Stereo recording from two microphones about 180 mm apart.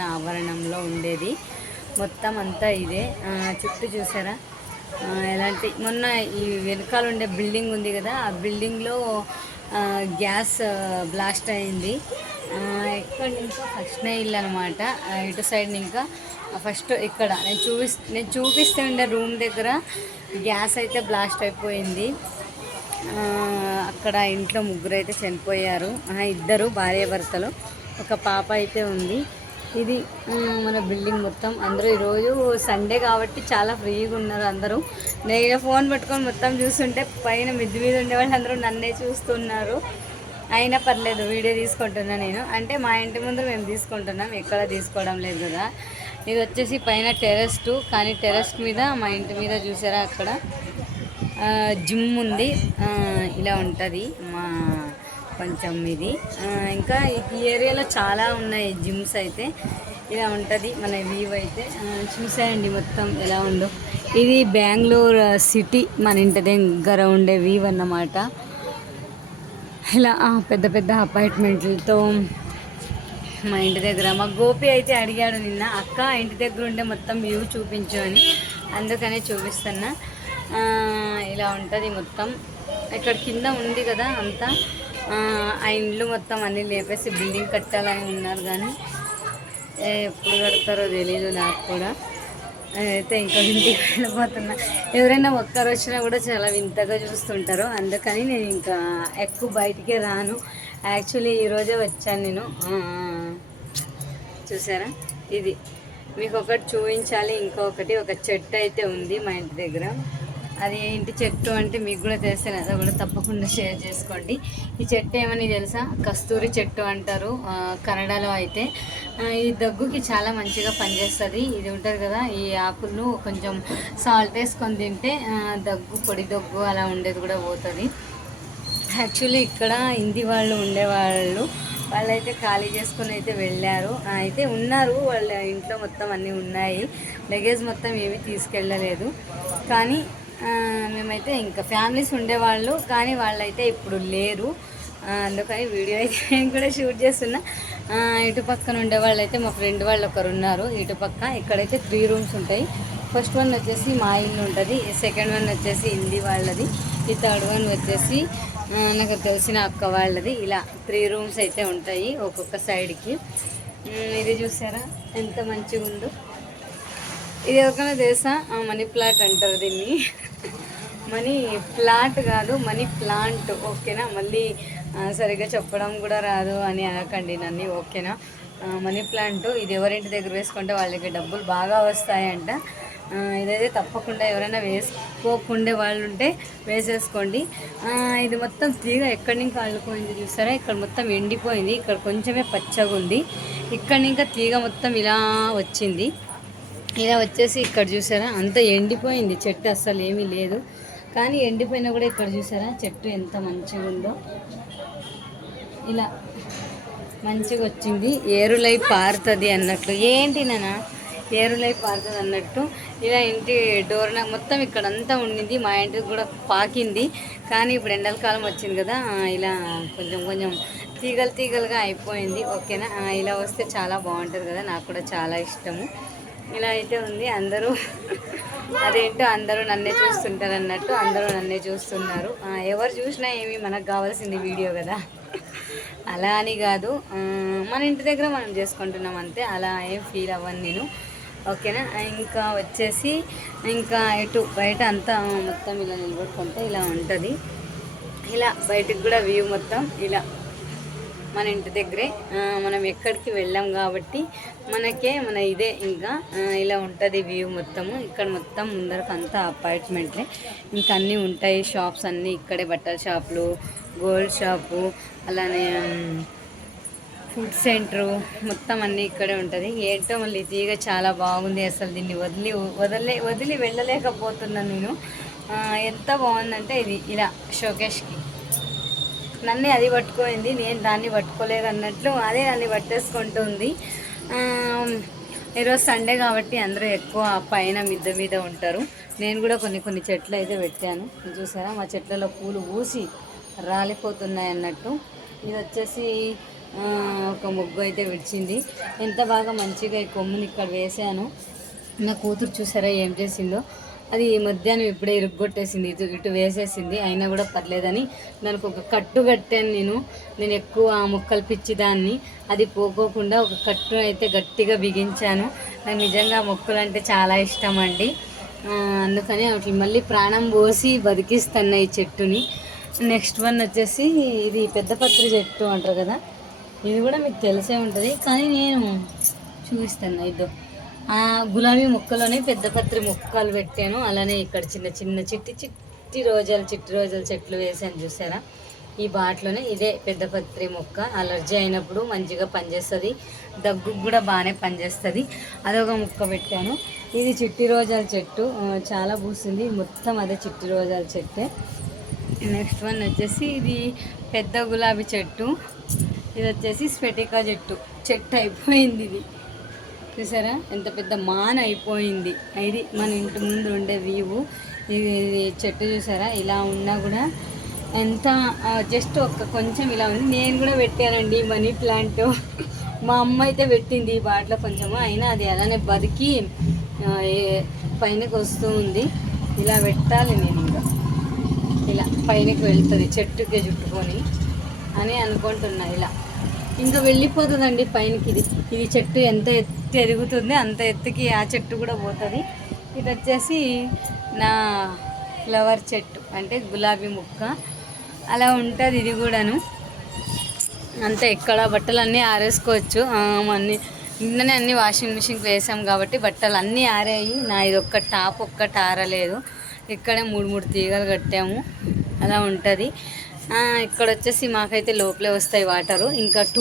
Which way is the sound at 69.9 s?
70° right (ahead or behind).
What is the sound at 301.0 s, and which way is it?
A woman's voice, 25° right (ahead or behind).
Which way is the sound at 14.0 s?
5° left (ahead or behind).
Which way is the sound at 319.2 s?
25° right (ahead or behind).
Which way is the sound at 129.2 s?
20° left (ahead or behind).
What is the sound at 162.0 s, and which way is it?
Speech, 5° left (ahead or behind).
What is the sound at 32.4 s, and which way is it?
A woman's voice, 10° left (ahead or behind).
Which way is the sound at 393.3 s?
15° right (ahead or behind).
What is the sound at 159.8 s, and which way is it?
A woman's voice, 15° left (ahead or behind).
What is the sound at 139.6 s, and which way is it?
A woman's voice, 10° left (ahead or behind).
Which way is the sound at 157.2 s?
40° left (ahead or behind).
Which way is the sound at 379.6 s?
20° right (ahead or behind).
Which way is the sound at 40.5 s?
10° left (ahead or behind).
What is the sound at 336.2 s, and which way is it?
A woman's voice, 25° right (ahead or behind).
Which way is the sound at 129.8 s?
10° right (ahead or behind).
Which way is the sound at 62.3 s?
15° right (ahead or behind).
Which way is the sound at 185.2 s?
5° left (ahead or behind).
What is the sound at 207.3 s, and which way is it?
A woman's voice, 40° left (ahead or behind).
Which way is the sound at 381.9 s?
25° right (ahead or behind).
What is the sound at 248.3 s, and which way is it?
Speech, 10° left (ahead or behind).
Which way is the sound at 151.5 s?
15° right (ahead or behind).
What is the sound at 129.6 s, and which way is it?
A woman's voice, 5° left (ahead or behind).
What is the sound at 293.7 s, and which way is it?
A woman's voice, 15° right (ahead or behind).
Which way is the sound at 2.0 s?
10° left (ahead or behind).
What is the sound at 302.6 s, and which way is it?
A woman's voice, 25° right (ahead or behind).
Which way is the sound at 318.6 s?
5° right (ahead or behind).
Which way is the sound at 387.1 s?
25° right (ahead or behind).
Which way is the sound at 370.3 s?
30° right (ahead or behind).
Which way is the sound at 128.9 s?
10° left (ahead or behind).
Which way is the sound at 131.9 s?
10° left (ahead or behind).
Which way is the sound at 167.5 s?
Centre (ahead or behind).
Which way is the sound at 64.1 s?
40° right (ahead or behind).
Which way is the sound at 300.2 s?
35° right (ahead or behind).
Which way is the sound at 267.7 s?
5° left (ahead or behind).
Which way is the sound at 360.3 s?
30° right (ahead or behind).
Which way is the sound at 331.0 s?
25° right (ahead or behind).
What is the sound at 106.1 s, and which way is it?
Speech, 5° left (ahead or behind).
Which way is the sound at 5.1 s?
10° left (ahead or behind).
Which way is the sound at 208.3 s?
Centre (ahead or behind).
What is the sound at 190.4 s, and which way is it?
A woman's voice, 5° right (ahead or behind).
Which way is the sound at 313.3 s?
30° right (ahead or behind).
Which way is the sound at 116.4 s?
5° right (ahead or behind).